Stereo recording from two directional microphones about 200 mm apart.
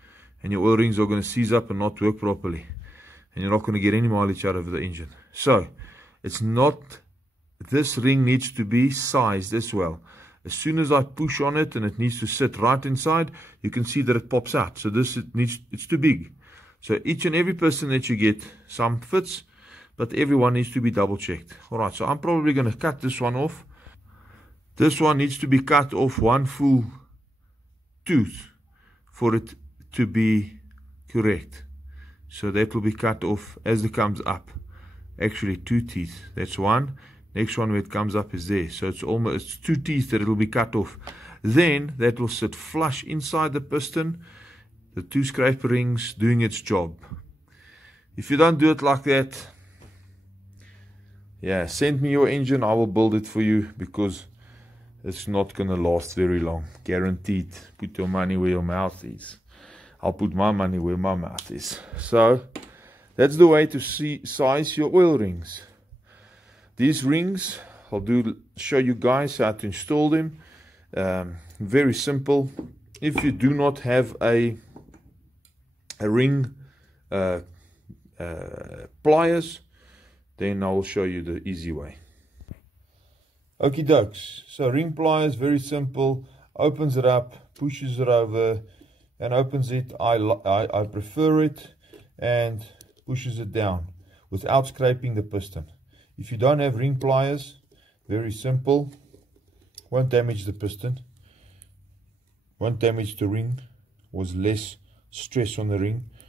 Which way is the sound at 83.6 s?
30° right (ahead or behind).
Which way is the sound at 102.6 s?
35° right (ahead or behind).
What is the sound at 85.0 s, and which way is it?
Speech, 30° right (ahead or behind).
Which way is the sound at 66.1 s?
5° right (ahead or behind).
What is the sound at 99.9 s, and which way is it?
Speech, 25° right (ahead or behind).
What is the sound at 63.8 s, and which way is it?
Speech, 10° right (ahead or behind).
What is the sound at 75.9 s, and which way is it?
Speech, centre (ahead or behind).